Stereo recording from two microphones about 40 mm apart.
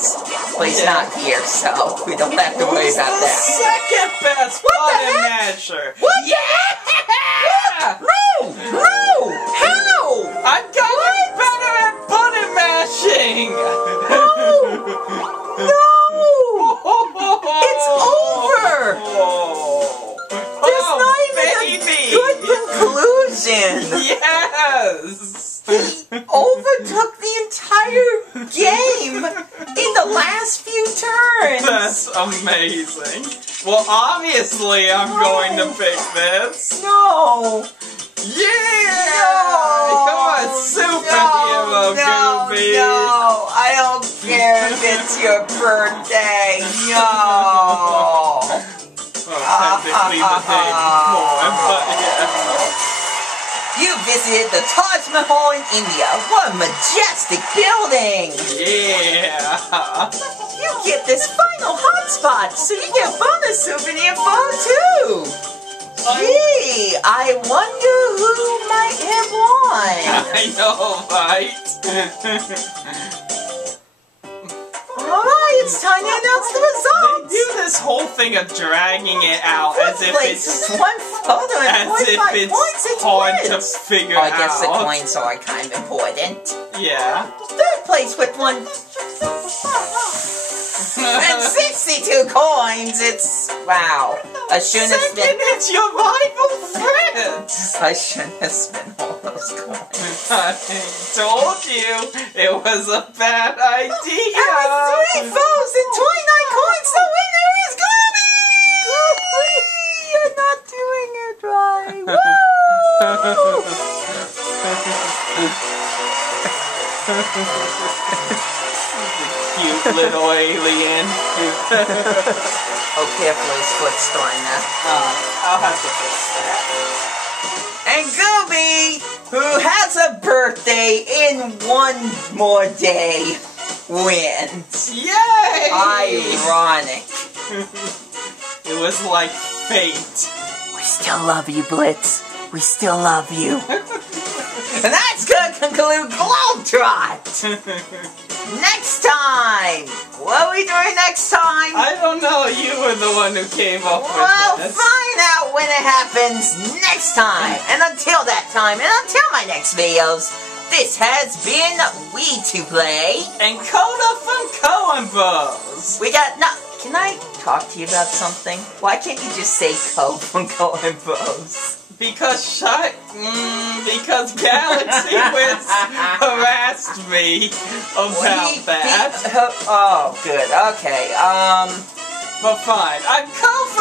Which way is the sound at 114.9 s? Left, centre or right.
Centre.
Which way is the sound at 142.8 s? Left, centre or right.
Right.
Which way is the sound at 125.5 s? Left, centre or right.
Centre.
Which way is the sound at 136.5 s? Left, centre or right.
Right.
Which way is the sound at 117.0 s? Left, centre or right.
Centre.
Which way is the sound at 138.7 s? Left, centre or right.
Centre.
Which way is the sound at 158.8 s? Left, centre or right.
Right.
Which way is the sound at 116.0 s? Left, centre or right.
Centre.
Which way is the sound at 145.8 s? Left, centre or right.
Right.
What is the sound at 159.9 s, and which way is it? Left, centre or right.
Speech, right.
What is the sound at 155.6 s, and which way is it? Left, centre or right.
A woman's voice, centre.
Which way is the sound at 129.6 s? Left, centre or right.
Right.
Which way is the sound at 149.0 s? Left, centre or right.
Right.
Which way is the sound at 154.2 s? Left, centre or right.
Right.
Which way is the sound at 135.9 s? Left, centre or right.
Right.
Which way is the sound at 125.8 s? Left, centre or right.
Centre.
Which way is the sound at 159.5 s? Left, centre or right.
Centre.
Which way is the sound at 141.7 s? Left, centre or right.
Centre.